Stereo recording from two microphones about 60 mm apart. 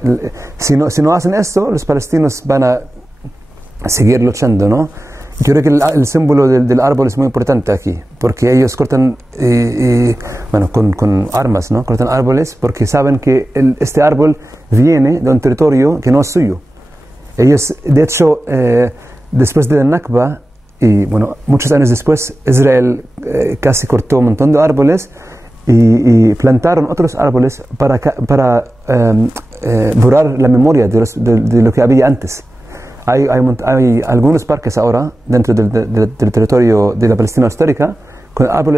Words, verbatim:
si no, si no hacen esto, los palestinos van a seguir luchando, ¿no? Yo creo que el, el símbolo del, del árbol es muy importante aquí, porque ellos cortan, eh, eh, bueno, con, con armas, ¿no? Cortan árboles porque saben que el, este árbol viene de un territorio que no es suyo. Ellos, de hecho, eh, después de la Nakba, y bueno, muchos años después, Israel eh, casi cortó un montón de árboles y, y plantaron otros árboles para, para eh, eh, borrar la memoria de, los, de, de lo que había antes. Hay, hay, hay algunos parques ahora dentro del, del, del territorio de la Palestina histórica con árboles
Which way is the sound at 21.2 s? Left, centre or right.
Right.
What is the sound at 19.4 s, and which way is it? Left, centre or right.
Speech, right.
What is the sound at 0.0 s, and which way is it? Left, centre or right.
Speech, right.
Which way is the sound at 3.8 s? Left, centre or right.
Right.